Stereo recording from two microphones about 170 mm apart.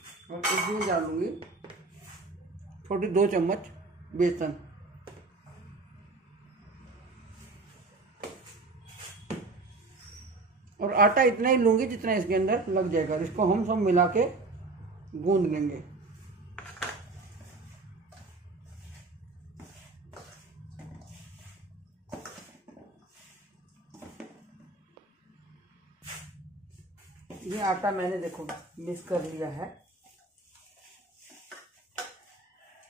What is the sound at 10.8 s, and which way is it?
A woman's voice, 55° right (ahead or behind).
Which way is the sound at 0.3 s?
55° right (ahead or behind).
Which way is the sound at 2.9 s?
50° right (ahead or behind).